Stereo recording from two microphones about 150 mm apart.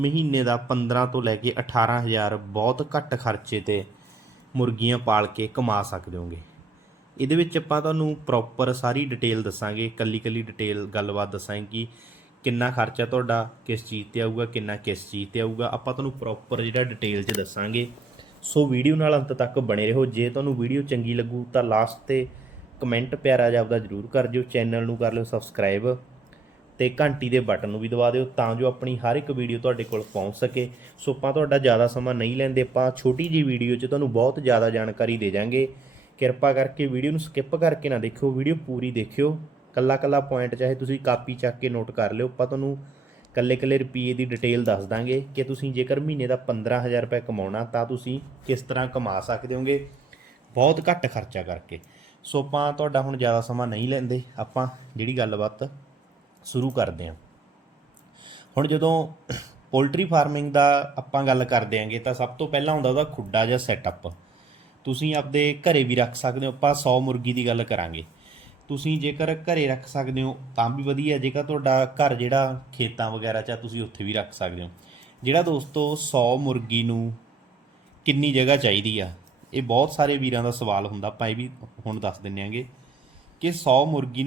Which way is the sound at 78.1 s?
40° right (ahead or behind).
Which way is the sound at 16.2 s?
40° right (ahead or behind).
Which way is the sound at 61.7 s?
45° right (ahead or behind).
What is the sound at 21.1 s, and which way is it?
Speech, 15° right (ahead or behind).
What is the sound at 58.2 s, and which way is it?
Speech, 30° right (ahead or behind).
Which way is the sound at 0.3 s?
20° right (ahead or behind).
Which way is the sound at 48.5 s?
35° right (ahead or behind).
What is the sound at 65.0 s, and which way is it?
Speech, 50° right (ahead or behind).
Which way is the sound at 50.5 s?
65° right (ahead or behind).